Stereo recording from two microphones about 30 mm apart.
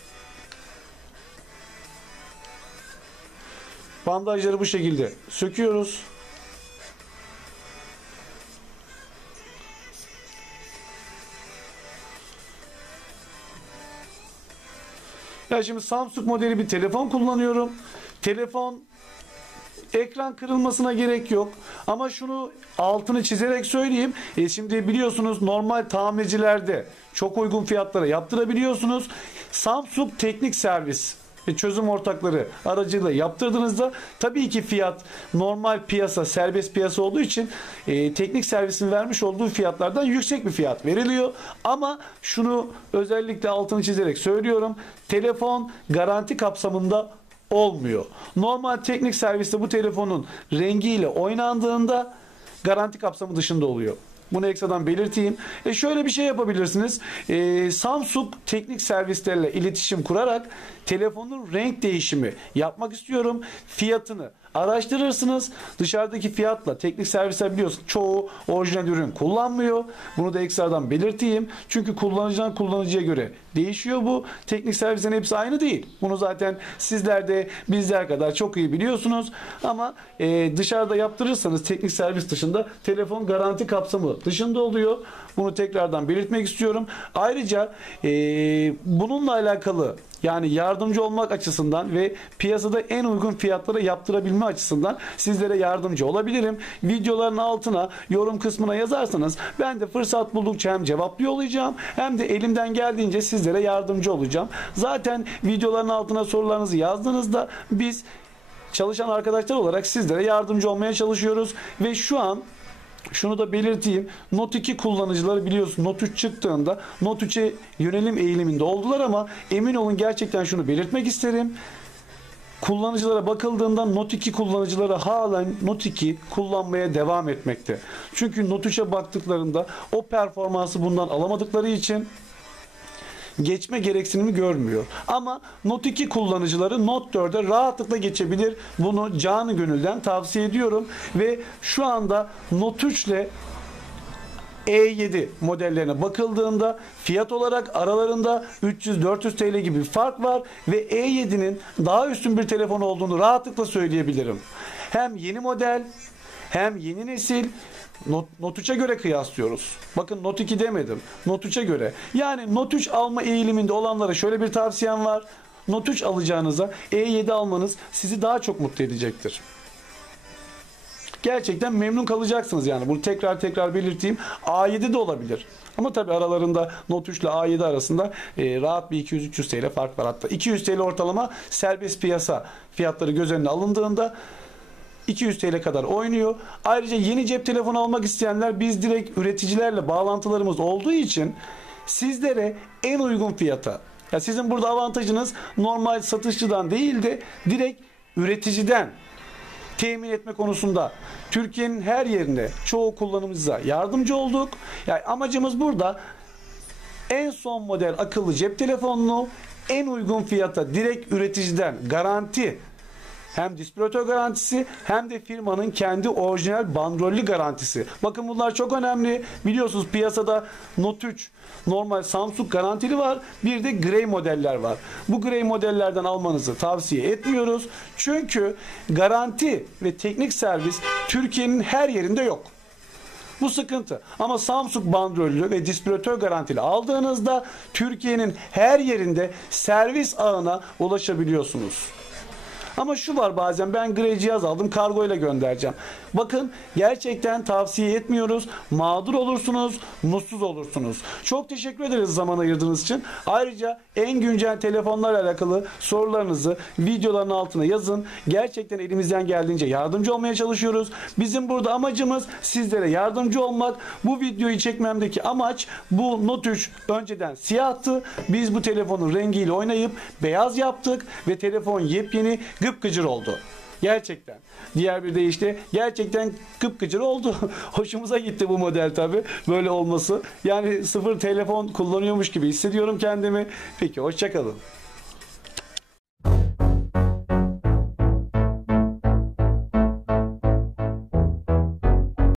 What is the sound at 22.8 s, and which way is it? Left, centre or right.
Speech, right.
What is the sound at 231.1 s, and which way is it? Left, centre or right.
A man's voice, right.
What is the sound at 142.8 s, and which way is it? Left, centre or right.
A man's voice, right.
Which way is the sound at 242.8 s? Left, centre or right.
Right.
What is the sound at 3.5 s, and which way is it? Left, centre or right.
A man's voice, right.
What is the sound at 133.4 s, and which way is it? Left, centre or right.
A man's voice, right.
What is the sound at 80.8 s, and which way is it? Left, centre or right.
Speech, right.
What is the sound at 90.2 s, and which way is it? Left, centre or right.
Speech, right.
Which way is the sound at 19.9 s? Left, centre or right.
Right.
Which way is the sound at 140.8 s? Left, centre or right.
Right.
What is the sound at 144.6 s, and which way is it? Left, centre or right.
A man's voice, right.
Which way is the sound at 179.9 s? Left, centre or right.
Right.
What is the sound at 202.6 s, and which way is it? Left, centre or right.
A man's voice, right.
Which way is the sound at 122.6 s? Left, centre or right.
Right.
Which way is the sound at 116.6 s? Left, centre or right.
Right.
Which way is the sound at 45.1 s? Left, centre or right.
Right.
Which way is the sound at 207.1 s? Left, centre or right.
Right.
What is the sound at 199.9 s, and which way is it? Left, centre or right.
Speech, right.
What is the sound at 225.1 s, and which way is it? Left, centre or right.
A man's voice, right.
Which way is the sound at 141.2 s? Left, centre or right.
Right.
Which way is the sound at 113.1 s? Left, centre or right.
Right.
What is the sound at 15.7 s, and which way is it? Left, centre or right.
A man's voice, right.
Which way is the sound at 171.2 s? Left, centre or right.
Right.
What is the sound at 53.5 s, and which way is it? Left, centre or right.
Speech, right.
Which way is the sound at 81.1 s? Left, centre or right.
Right.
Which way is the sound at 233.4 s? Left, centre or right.
Right.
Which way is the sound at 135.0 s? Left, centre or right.
Right.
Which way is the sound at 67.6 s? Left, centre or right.
Right.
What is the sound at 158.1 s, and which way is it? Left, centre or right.
Speech, right.